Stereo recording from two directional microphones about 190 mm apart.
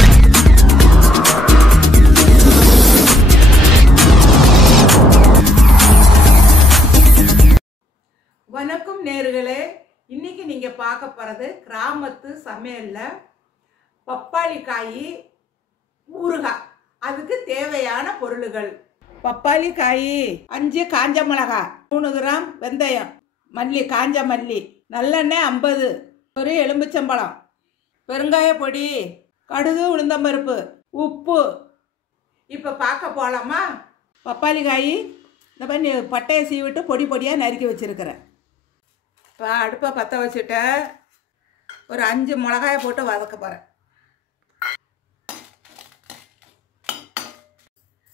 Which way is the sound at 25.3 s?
25° left (ahead or behind).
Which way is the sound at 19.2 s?
35° left (ahead or behind).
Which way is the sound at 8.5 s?
Centre (ahead or behind).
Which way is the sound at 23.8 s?
25° left (ahead or behind).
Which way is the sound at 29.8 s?
20° left (ahead or behind).